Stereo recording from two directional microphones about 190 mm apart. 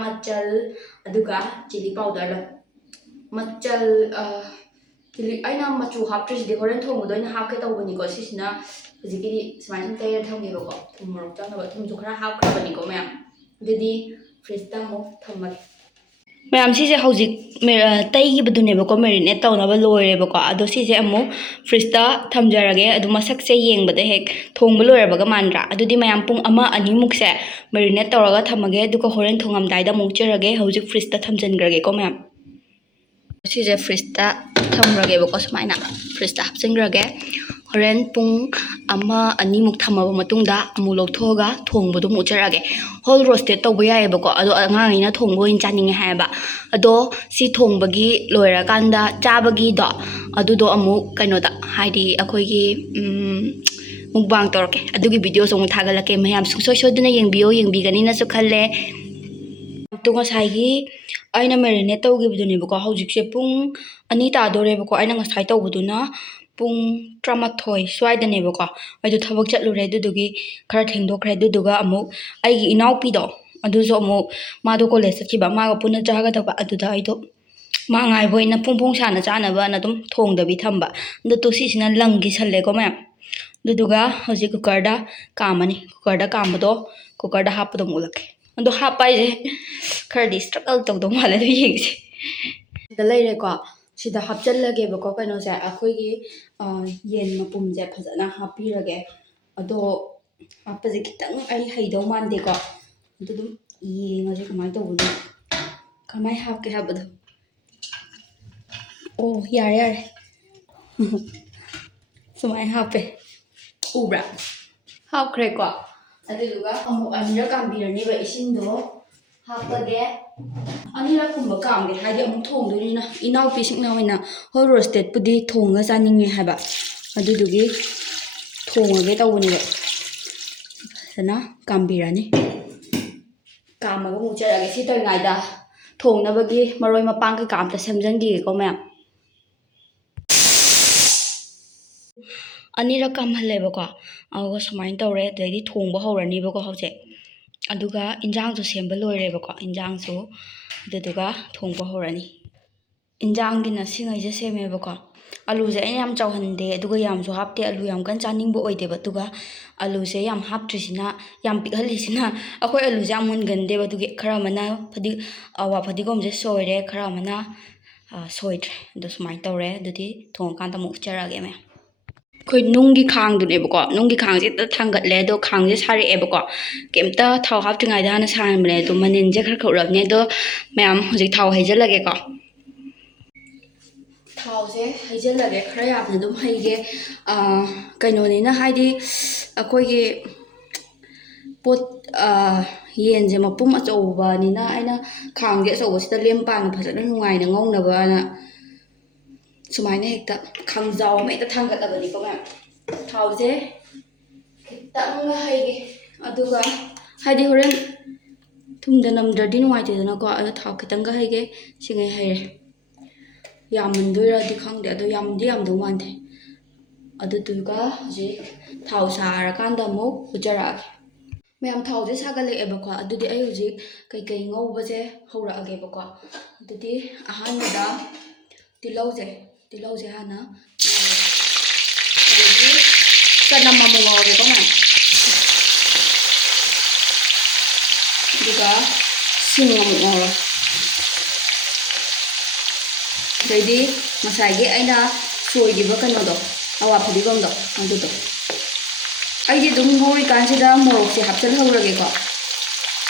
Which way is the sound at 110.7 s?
30° left (ahead or behind).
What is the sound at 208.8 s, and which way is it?
A woman's voice, 65° left (ahead or behind).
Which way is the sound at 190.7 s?
60° left (ahead or behind).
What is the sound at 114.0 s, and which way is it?
Speech, 60° left (ahead or behind).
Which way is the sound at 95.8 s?
60° left (ahead or behind).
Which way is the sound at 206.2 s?
55° left (ahead or behind).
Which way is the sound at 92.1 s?
Centre (ahead or behind).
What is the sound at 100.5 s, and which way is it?
Speech, 55° left (ahead or behind).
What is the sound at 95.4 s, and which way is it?
A woman's voice, 20° left (ahead or behind).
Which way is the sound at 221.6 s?
45° left (ahead or behind).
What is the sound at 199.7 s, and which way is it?
Speech, 50° left (ahead or behind).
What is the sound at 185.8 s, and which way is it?
A woman's voice, 65° left (ahead or behind).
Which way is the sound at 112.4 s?
40° left (ahead or behind).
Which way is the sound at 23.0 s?
5° right (ahead or behind).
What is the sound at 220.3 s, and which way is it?
Speech, 30° left (ahead or behind).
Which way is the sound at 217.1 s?
65° left (ahead or behind).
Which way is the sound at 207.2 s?
60° left (ahead or behind).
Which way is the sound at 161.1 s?
5° left (ahead or behind).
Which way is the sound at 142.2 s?
5° right (ahead or behind).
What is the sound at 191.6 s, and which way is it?
Speech, 55° left (ahead or behind).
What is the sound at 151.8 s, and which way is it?
A woman's voice, 10° left (ahead or behind).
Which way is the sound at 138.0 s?
5° right (ahead or behind).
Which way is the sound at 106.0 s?
50° left (ahead or behind).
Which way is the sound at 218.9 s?
65° left (ahead or behind).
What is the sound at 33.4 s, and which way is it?
Speech, 5° right (ahead or behind).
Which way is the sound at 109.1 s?
50° left (ahead or behind).